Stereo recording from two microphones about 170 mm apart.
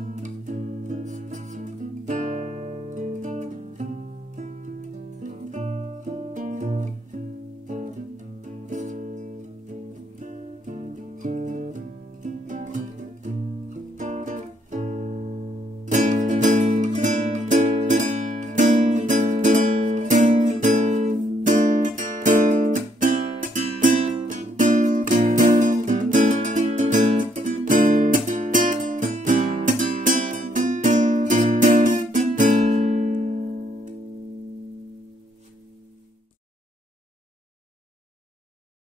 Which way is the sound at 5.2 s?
45° right (ahead or behind).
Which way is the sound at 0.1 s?
45° right (ahead or behind).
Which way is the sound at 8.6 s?
45° right (ahead or behind).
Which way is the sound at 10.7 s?
45° right (ahead or behind).